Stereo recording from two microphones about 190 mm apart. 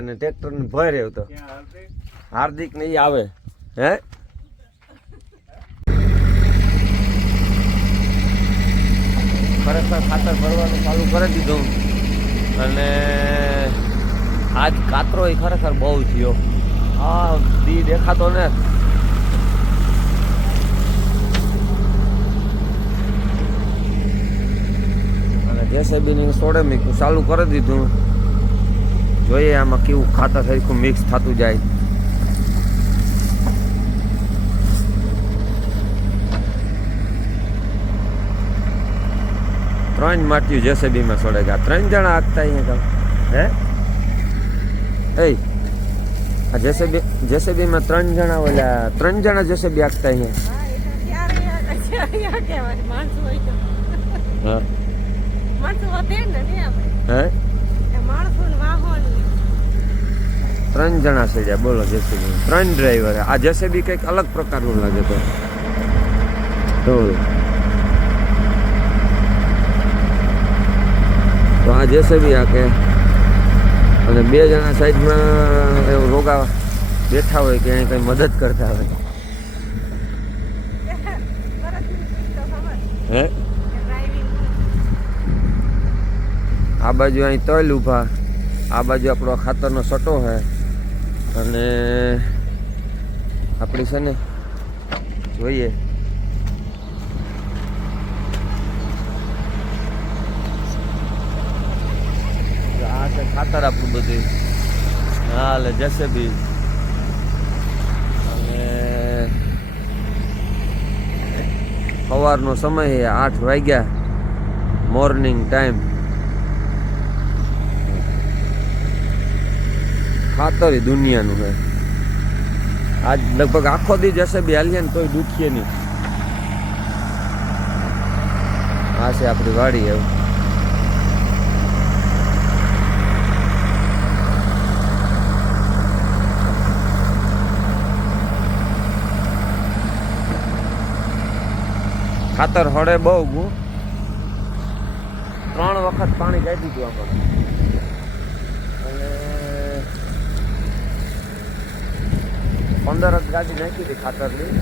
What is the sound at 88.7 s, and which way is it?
Speech, 10° left (ahead or behind).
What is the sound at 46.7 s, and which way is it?
Speech, 15° left (ahead or behind).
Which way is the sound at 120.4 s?
15° left (ahead or behind).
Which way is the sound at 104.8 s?
30° right (ahead or behind).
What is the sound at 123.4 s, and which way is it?
Speech, 5° left (ahead or behind).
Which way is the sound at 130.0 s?
20° right (ahead or behind).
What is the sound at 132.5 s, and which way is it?
Vehicle, 10° right (ahead or behind).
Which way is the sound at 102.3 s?
45° right (ahead or behind).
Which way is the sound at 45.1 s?
20° left (ahead or behind).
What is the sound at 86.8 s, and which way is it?
Speech, 10° left (ahead or behind).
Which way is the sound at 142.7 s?
5° left (ahead or behind).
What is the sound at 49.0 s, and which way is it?
Speech, 15° left (ahead or behind).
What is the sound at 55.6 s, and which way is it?
Speech, 5° right (ahead or behind).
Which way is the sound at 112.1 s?
Centre (ahead or behind).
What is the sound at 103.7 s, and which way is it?
Speech, 65° right (ahead or behind).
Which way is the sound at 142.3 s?
Centre (ahead or behind).